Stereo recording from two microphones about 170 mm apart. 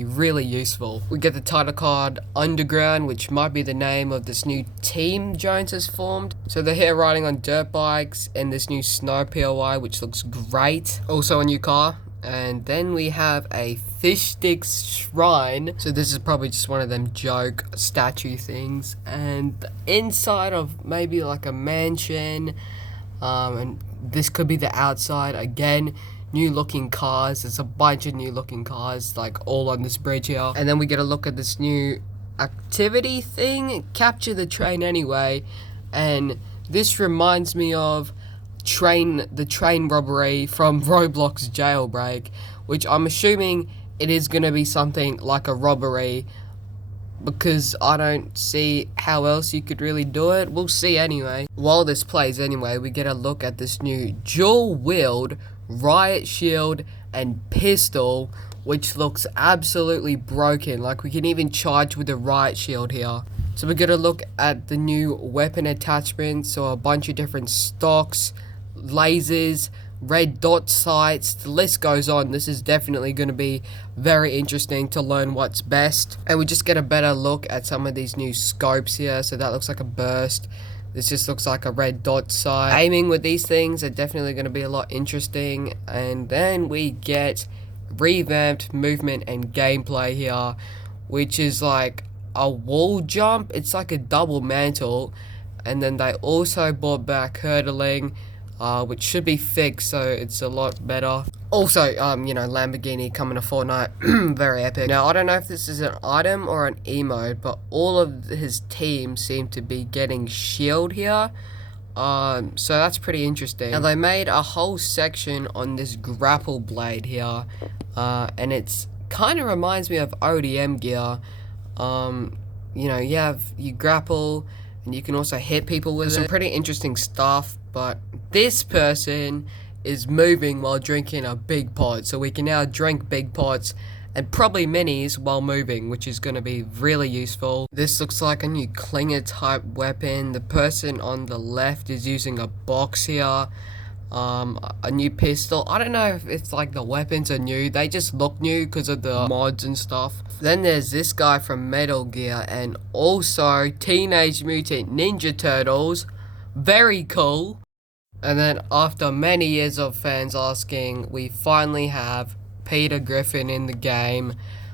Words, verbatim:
really useful. We get the title card Underground, which might be the name of this new team Jones has formed. So they're here riding on dirt bikes and this new Snow P O I, which looks great. Also a new car. And then we have a Fish Sticks Shrine. So this is probably just one of them joke statue things. And the inside of maybe like a mansion. Um, and this could be the outside. Again, new looking cars. There's a bunch of new looking cars, like all on this bridge here. And then we get a look at this new activity thing. Capture the train anyway. And this reminds me of train the train robbery from Roblox Jailbreak, which I'm assuming it is going to be something like a robbery, because I don't see how else you could really do it. We'll see anyway. While this plays anyway, we get a look at this new dual-wield riot shield and pistol, which looks absolutely broken. Like, we can even charge with the riot shield here. So we get a look at the new weapon attachments, so a bunch of different stocks, lasers, red dot sights, the list goes on. This is definitely going to be very interesting to learn what's best. And we just get a better look at some of these new scopes here. So that looks like a burst. This just looks like a red dot sight. Aiming with these things are definitely going to be a lot interesting. And then we get revamped movement and gameplay here, which is like a wall jump. It's like a double mantle. And then they also brought back hurdling, Uh, which should be fixed, so it's a lot better. Also, um, you know, Lamborghini coming to Fortnite, very epic. Now, I don't know if this is an item or an emote, but all of his team seem to be getting shield here. Um, so that's pretty interesting. Now, they made a whole section on this grapple blade here, uh, and it's kind of reminds me of O D M gear. Um, you know, you have, you grapple, and you can also hit people with it. Some pretty interesting stuff. But this person is moving while drinking a big pot. So we can now drink big pots and probably minis while moving, which is going to be really useful. This looks like a new Klinger type weapon. The person on the left is using a box here. Um, a new pistol. I don't know if it's like the weapons are new. They just look new because of the mods and stuff. Then there's this guy from Metal Gear and also Teenage Mutant Ninja Turtles. Very cool. And then after many years of fans asking, we finally have Peter Griffin in the game.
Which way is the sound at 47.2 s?
20° right (ahead or behind).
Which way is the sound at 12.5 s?
30° right (ahead or behind).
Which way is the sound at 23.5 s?
25° right (ahead or behind).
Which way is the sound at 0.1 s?
25° right (ahead or behind).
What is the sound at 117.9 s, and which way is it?
Speech, 30° right (ahead or behind).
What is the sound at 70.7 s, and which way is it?
Speech, 25° right (ahead or behind).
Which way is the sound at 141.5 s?
30° right (ahead or behind).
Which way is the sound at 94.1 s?
25° right (ahead or behind).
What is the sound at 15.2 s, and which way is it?
Speech, 45° right (ahead or behind).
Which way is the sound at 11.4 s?
60° right (ahead or behind).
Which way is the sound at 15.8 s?
25° right (ahead or behind).